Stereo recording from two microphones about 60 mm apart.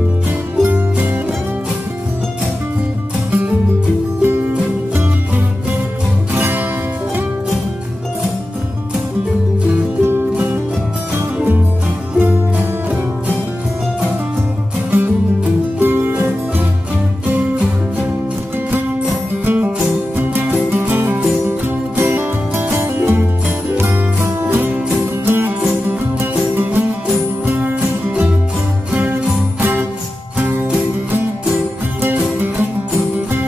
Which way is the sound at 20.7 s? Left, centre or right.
Right.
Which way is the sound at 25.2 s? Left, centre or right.
Right.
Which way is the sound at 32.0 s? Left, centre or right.
Right.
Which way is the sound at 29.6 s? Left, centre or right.
Right.